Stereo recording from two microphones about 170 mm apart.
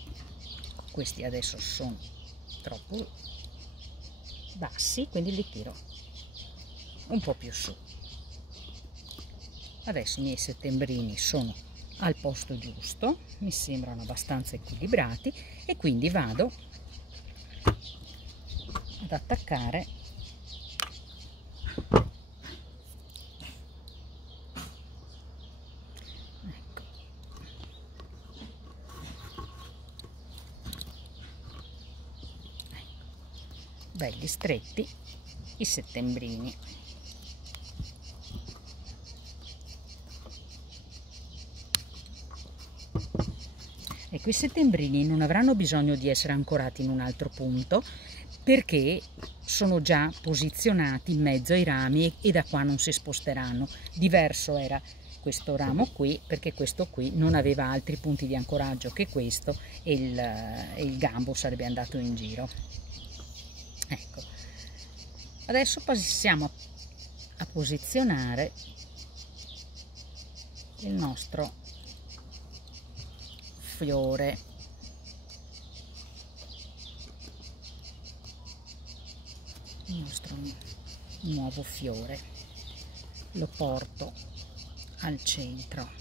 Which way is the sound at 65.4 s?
60° right (ahead or behind).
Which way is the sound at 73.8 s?
75° right (ahead or behind).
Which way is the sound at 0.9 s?
65° right (ahead or behind).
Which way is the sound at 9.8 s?
65° right (ahead or behind).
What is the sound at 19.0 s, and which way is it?
Speech, 50° right (ahead or behind).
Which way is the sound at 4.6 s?
45° right (ahead or behind).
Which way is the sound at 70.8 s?
45° right (ahead or behind).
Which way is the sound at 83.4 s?
90° right.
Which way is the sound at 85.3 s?
55° right (ahead or behind).